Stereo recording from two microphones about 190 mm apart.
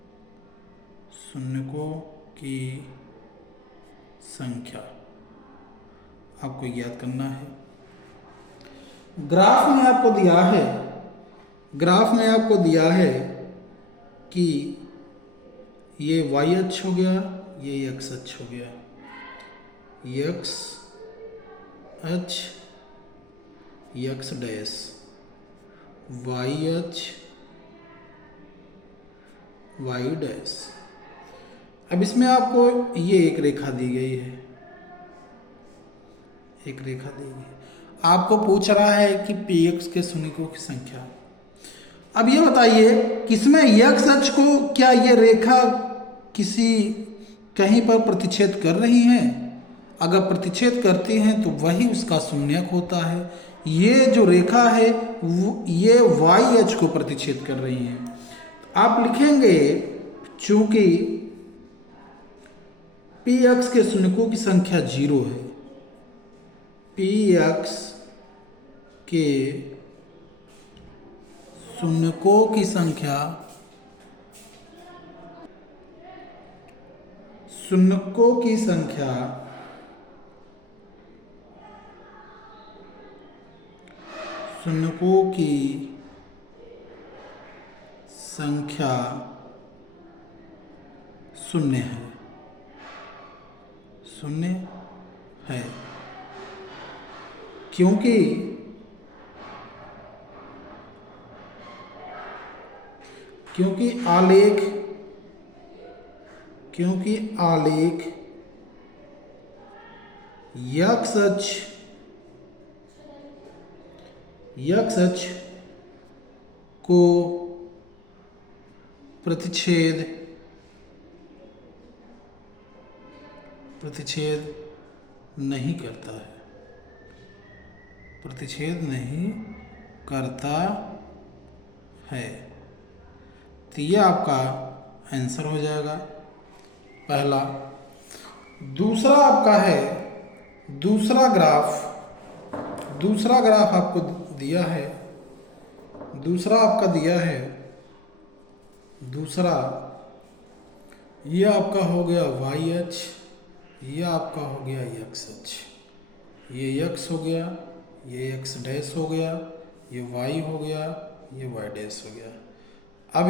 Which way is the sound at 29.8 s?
65° left (ahead or behind).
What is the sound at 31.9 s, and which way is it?
A man's voice, 70° left (ahead or behind).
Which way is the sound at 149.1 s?
55° left (ahead or behind).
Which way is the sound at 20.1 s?
65° left (ahead or behind).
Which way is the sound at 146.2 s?
55° left (ahead or behind).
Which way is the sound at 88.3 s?
70° left (ahead or behind).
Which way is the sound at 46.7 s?
60° left (ahead or behind).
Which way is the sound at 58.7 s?
70° left (ahead or behind).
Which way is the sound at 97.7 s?
70° left (ahead or behind).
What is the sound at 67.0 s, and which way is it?
A man's voice, 65° left (ahead or behind).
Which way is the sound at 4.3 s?
65° left (ahead or behind).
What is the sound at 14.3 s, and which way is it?
Speech, 65° left (ahead or behind).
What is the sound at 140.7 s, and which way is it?
Speech, 50° left (ahead or behind).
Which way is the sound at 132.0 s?
65° left (ahead or behind).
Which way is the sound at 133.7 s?
70° left (ahead or behind).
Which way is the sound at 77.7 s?
65° left (ahead or behind).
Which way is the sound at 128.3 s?
65° left (ahead or behind).